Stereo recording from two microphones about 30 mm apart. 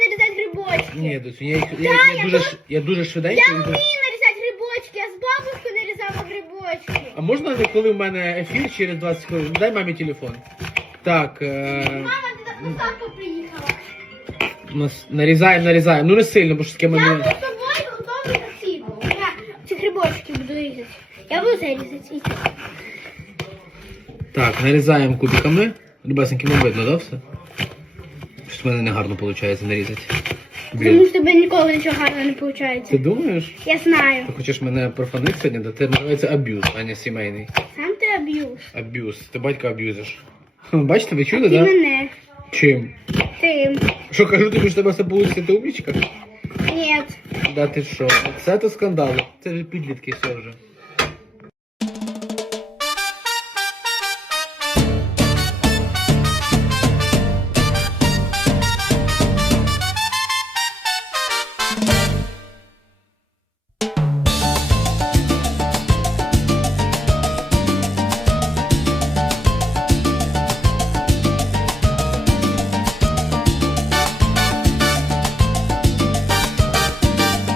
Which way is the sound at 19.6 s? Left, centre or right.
Centre.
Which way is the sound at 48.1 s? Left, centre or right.
Left.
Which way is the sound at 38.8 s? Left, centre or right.
Centre.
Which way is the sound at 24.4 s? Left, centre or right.
Centre.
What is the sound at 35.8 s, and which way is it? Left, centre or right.
Speech, centre.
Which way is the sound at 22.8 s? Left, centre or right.
Left.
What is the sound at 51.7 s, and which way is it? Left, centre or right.
Drum, centre.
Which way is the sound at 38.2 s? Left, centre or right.
Left.